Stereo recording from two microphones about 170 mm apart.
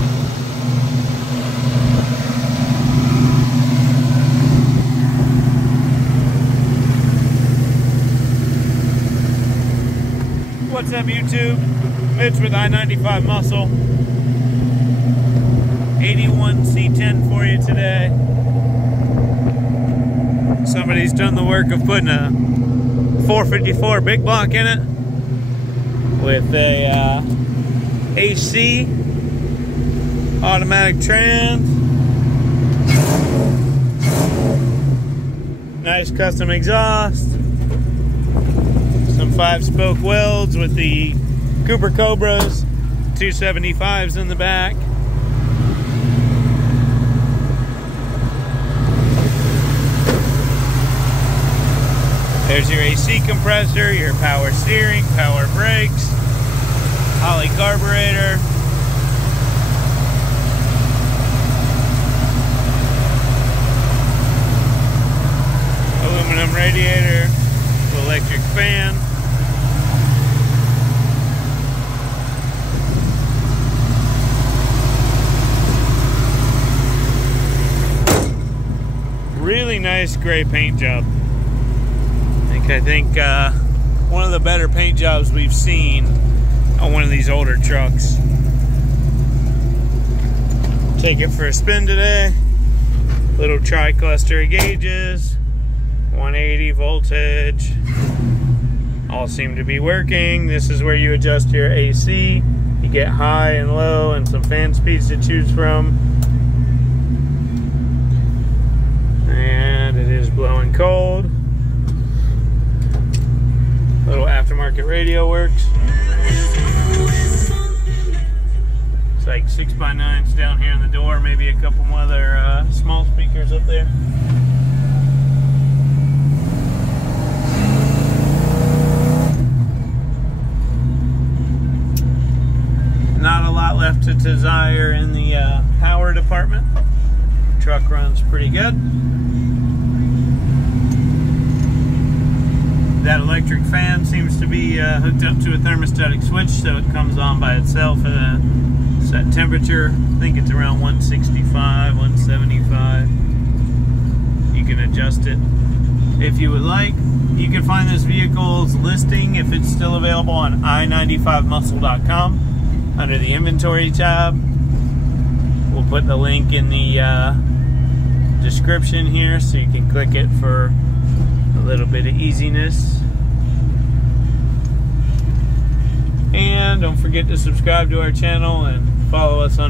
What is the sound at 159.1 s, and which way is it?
Speech, 15° left (ahead or behind).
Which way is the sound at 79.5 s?
10° right (ahead or behind).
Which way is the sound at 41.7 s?
25° right (ahead or behind).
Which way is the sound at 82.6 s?
5° right (ahead or behind).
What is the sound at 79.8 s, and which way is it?
Speech, centre (ahead or behind).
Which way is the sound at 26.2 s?
25° right (ahead or behind).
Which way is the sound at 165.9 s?
30° left (ahead or behind).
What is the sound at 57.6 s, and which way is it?
Speech, centre (ahead or behind).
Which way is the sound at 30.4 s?
25° right (ahead or behind).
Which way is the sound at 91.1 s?
15° right (ahead or behind).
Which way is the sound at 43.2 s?
Centre (ahead or behind).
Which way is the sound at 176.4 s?
40° left (ahead or behind).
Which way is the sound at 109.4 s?
15° left (ahead or behind).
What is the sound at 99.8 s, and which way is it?
Speech, 10° right (ahead or behind).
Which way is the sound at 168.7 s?
30° left (ahead or behind).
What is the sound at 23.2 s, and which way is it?
Speech, 15° right (ahead or behind).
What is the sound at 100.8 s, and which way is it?
Speech, 20° left (ahead or behind).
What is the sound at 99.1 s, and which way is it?
Speech, centre (ahead or behind).